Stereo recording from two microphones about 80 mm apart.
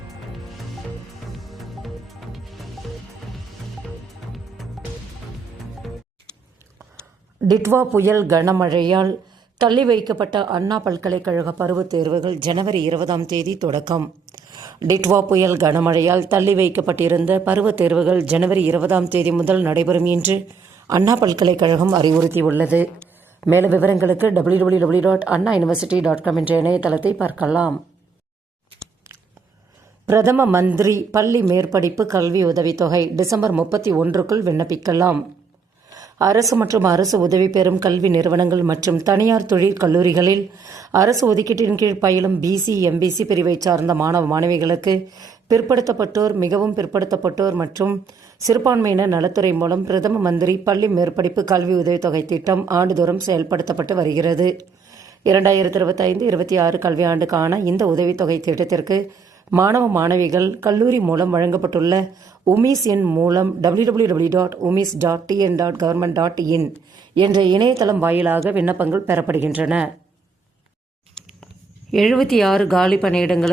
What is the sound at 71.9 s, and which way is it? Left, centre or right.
Speech, centre.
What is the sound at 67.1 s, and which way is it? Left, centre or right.
Speech, right.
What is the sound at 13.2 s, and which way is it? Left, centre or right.
Speech, right.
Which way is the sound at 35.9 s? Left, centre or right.
Right.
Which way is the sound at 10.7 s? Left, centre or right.
Right.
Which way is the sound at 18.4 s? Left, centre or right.
Right.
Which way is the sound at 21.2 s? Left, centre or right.
Right.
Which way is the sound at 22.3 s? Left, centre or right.
Right.